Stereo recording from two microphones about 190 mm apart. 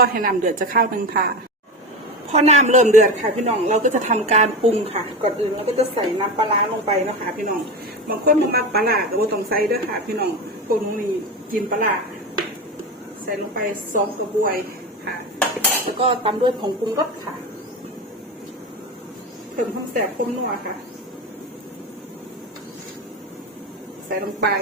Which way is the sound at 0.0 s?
45° right (ahead or behind).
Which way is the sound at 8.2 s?
55° right (ahead or behind).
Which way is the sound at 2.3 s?
35° right (ahead or behind).